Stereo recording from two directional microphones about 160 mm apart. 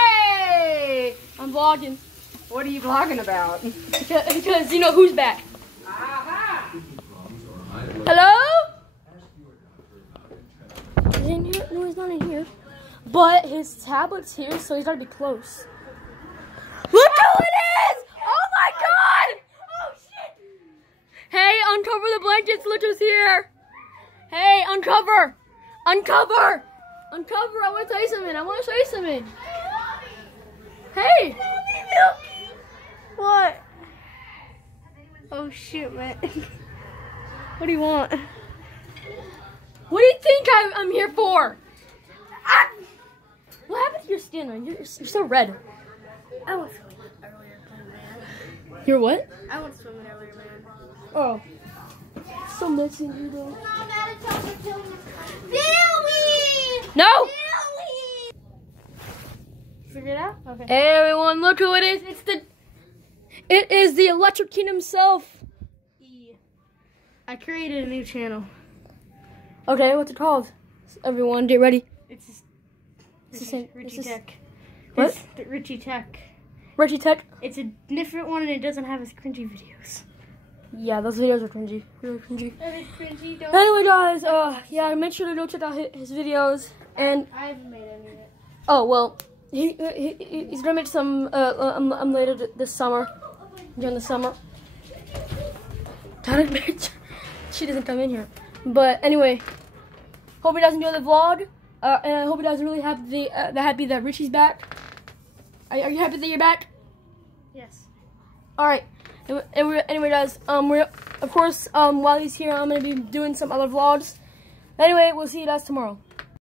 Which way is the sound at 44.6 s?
20° right (ahead or behind).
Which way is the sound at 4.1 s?
Centre (ahead or behind).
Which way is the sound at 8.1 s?
5° left (ahead or behind).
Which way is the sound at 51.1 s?
50° right (ahead or behind).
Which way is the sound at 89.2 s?
10° right (ahead or behind).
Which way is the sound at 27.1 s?
20° left (ahead or behind).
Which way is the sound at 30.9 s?
15° left (ahead or behind).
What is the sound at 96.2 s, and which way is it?
A woman's voice, 5° right (ahead or behind).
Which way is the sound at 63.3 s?
55° right (ahead or behind).